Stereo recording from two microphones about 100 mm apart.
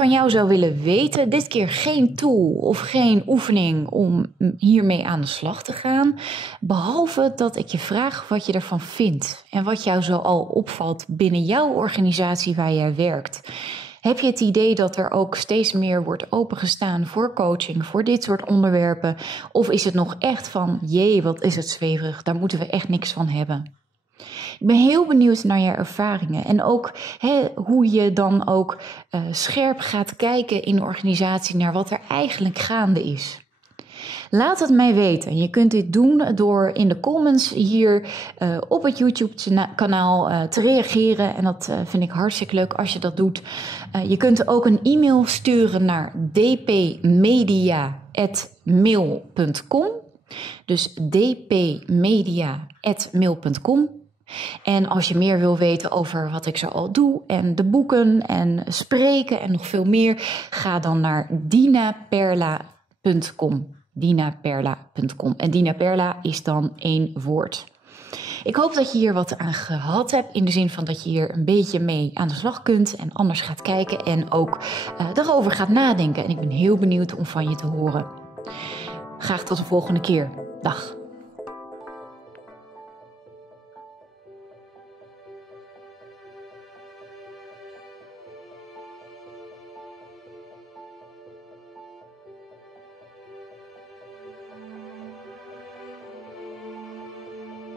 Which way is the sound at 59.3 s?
75° right (ahead or behind).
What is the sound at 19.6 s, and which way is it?
Speech, 40° right (ahead or behind).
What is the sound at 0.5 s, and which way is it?
A woman's voice, 40° right (ahead or behind).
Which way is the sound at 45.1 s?
85° right.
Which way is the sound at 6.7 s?
55° right (ahead or behind).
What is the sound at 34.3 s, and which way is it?
A woman's voice, 35° right (ahead or behind).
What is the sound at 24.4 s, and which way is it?
A woman's voice, 35° right (ahead or behind).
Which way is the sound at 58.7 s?
40° right (ahead or behind).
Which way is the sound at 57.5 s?
40° right (ahead or behind).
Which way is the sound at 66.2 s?
40° right (ahead or behind).